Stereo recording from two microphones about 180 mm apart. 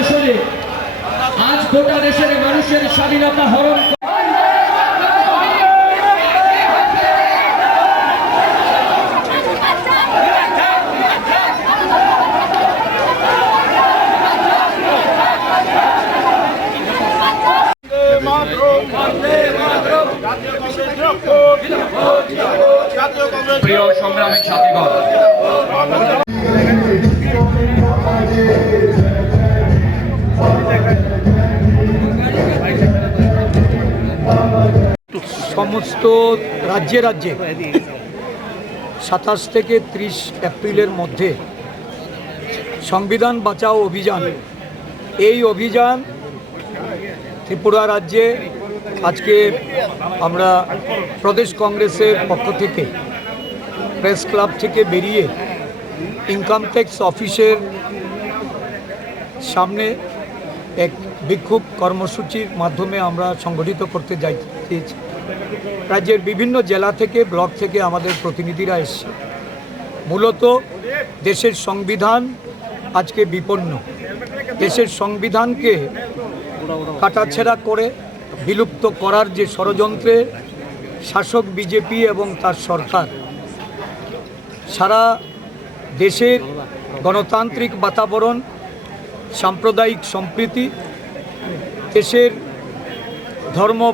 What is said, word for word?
আজ গোটা দেশের মানুষের স্বাধীনতা হরণ প্রিয় সংগ্রামী সাথীগণ, সমস্ত রাজ্যে রাজ্যে সাতাশ থেকে ত্রিশ এপ্রিলের মধ্যে সংবিধান বাঁচাও অভিযান, এই অভিযান ত্রিপুরা রাজ্যে আজকে আমরা প্রদেশ কংগ্রেসের পক্ষ থেকে প্রেস ক্লাব থেকে বেরিয়ে ইনকাম ট্যাক্স অফিসের সামনে এক বিক্ষোভ কর্মসূচির মাধ্যমে আমরা সংগঠিত করতে যাচ্ছি। রাজ্যের বিভিন্ন জেলা থেকে ব্লক থেকে আমাদের প্রতিনিধিরা এসছে। মূলত দেশের সংবিধান আজকে বিপন্ন, দেশের সংবিধানকে কাটাছেঁড়া করে বিলুপ্ত করার যে ষড়যন্ত্রে শাসক বিজেপি এবং তার সরকার সারা দেশের গণতান্ত্রিক বাতাবরণ, সাম্প্রদায়িক সম্প্রীতি, দেশের ধর্ম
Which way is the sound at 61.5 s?
Centre (ahead or behind).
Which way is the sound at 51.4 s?
Centre (ahead or behind).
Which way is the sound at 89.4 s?
Centre (ahead or behind).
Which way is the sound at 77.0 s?
Centre (ahead or behind).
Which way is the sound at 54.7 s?
30° left (ahead or behind).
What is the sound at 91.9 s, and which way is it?
Speech, centre (ahead or behind).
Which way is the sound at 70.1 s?
Centre (ahead or behind).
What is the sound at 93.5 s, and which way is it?
Speech, centre (ahead or behind).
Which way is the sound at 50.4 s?
30° left (ahead or behind).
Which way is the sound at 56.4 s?
Centre (ahead or behind).